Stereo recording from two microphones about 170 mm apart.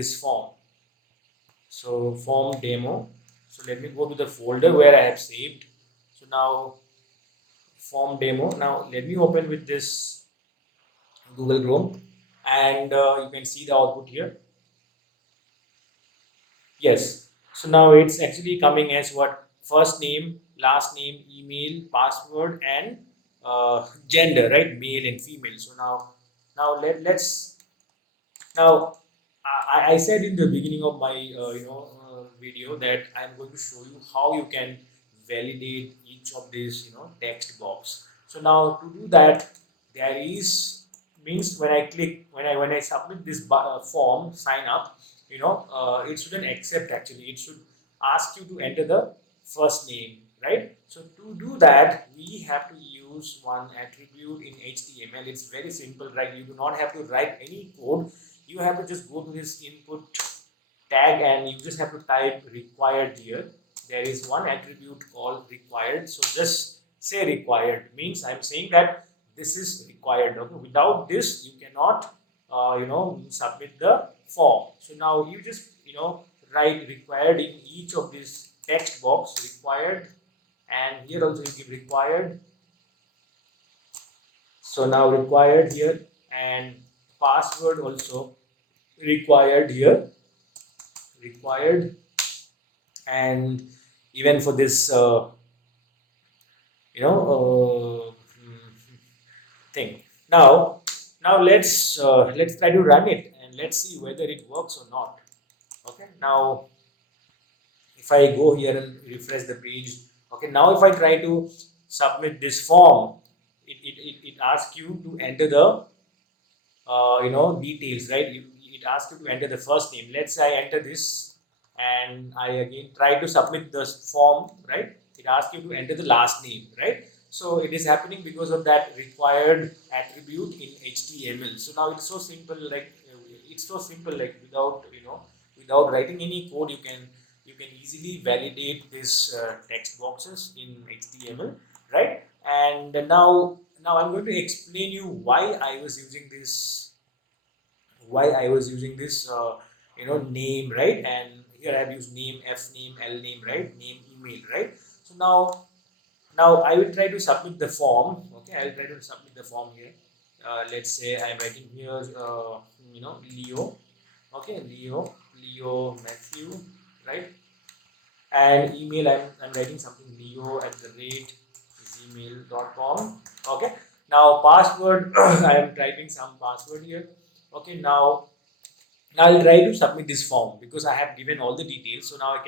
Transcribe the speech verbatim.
this form. So form demo. So let me go to the folder where I have saved. So now form demo. Now let me open with this Google Chrome, and uh, you can see the output here. Yes. So now it's actually coming as what? First name, last name, email, password, and uh, gender, right? Male and female. So now, now let let's now. I, I said in the beginning of my uh, you know uh, video that I'm going to show you how you can validate each of these you know text box. So now to do that, there is means when I click when I when I submit this uh, form, sign up, you know uh, it shouldn't accept. Actually, it should ask you to enter the first name, right? So to do that, we have to use one attribute in H T M L. It's very simple, right? You do not have to write any code. You have to just go to this input tag and you just have to type required here. There is one attribute called required. So just say required, means I'm saying that this is required. Okay? Without this, you cannot uh, you know submit the form. So now you just you know write required in each of these text box, required, and here also you give required. So now required here, and password also required here, required, and even for this uh, you know uh, thing. Now, now let's uh, let's try to run it and let's see whether it works or not. Okay. Now, if I go here and refresh the page, okay. Now, if I try to submit this form, it it it, it asks you to enter the Uh, you know details, right? You, it asks you to enter the first name. Let's say I enter this and I again try to submit the form, right? It asks you to enter the last name, right? So it is happening because of that required attribute in H T M L. So now it's so simple, like it's so simple, like without you know without writing any code, you can you can easily validate this uh, text boxes in H T M L, right? And now. Now I'm going to explain you why I was using this, why I was using this, uh, you know, name, right? And here I have used name, F name, L name, right? Name, email, right? So now, now I will try to submit the form. Okay, I will try to submit the form here. Uh, let's say I'm writing here, uh, you know, Leo. Okay, Leo, Leo Matthew, right? And email, I'm I'm writing something Leo at the rate gmail dot com. Okay, now password I am typing some password here. Okay, now now I'll try to submit this form because I have given all the details. So now I can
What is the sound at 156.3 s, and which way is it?
A man's voice, 35° left (ahead or behind).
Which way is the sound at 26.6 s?
35° left (ahead or behind).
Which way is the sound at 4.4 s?
35° left (ahead or behind).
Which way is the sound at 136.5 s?
35° left (ahead or behind).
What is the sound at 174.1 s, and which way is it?
A man's voice, 30° left (ahead or behind).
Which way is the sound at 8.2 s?
35° left (ahead or behind).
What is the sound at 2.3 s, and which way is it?
Speech, 35° left (ahead or behind).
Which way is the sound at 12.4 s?
30° left (ahead or behind).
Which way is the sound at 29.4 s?
35° left (ahead or behind).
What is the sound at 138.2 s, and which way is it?
A man's voice, 35° left (ahead or behind).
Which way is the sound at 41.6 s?
30° left (ahead or behind).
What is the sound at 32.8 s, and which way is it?
A man's voice, 35° left (ahead or behind).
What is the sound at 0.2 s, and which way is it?
Speech, 35° left (ahead or behind).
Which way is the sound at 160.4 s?
35° left (ahead or behind).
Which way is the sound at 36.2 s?
40° left (ahead or behind).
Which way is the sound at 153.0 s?
35° left (ahead or behind).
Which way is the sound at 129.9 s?
30° left (ahead or behind).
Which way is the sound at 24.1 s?
35° left (ahead or behind).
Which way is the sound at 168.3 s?
30° left (ahead or behind).